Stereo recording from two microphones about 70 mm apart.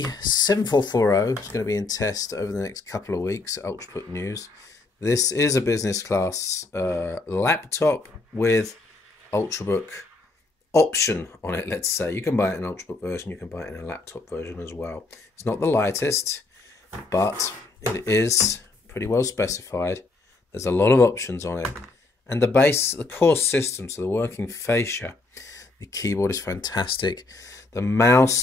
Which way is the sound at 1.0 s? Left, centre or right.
Left.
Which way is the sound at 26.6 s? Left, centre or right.
Left.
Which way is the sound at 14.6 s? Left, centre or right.
Left.